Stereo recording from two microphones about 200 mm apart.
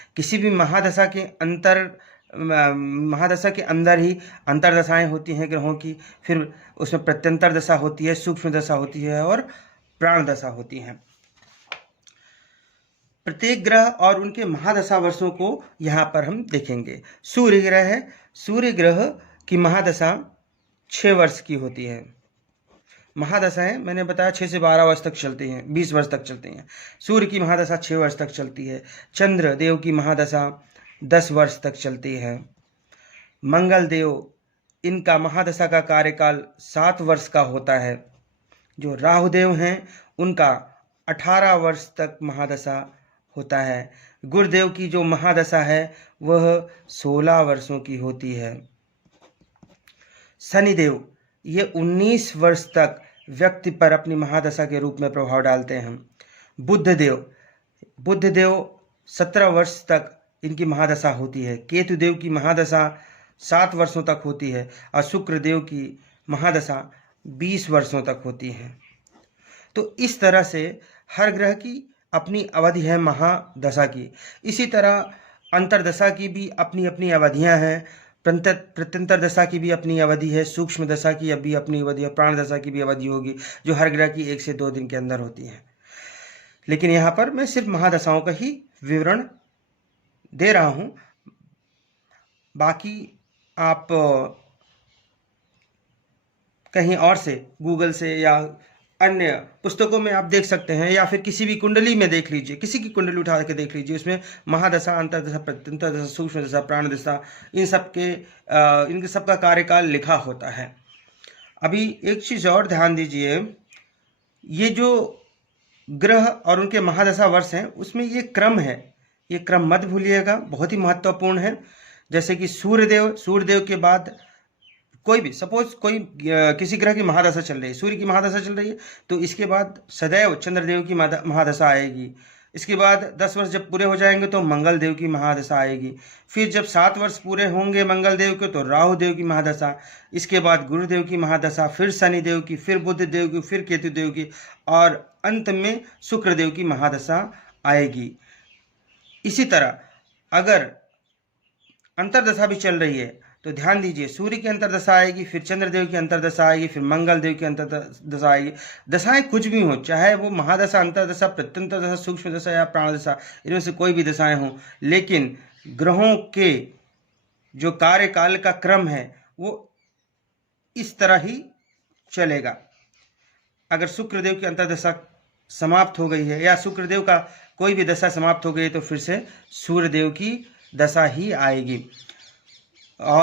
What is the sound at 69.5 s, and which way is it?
Speech, 55° right (ahead or behind).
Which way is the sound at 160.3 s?
55° right (ahead or behind).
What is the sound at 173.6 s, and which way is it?
Speech, 60° right (ahead or behind).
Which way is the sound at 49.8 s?
55° right (ahead or behind).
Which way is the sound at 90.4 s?
60° right (ahead or behind).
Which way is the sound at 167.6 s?
60° right (ahead or behind).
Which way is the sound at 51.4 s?
55° right (ahead or behind).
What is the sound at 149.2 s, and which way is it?
A man's voice, 55° right (ahead or behind).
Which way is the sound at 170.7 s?
55° right (ahead or behind).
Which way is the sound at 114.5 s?
60° right (ahead or behind).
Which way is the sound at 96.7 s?
60° right (ahead or behind).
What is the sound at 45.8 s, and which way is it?
Speech, 55° right (ahead or behind).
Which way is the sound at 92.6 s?
55° right (ahead or behind).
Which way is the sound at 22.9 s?
55° right (ahead or behind).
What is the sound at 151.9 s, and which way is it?
A man's voice, 55° right (ahead or behind).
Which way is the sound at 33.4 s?
55° right (ahead or behind).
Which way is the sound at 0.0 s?
55° right (ahead or behind).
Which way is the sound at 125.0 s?
60° right (ahead or behind).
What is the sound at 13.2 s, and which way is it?
Speech, 55° right (ahead or behind).